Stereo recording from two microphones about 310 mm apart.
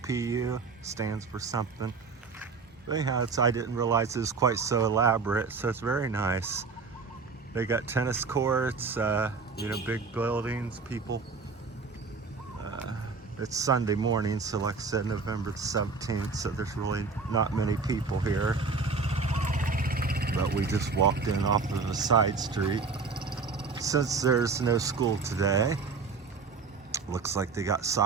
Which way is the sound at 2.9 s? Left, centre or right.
Centre.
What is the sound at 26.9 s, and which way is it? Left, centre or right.
Speech, centre.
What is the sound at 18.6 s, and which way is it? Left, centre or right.
Vehicle, centre.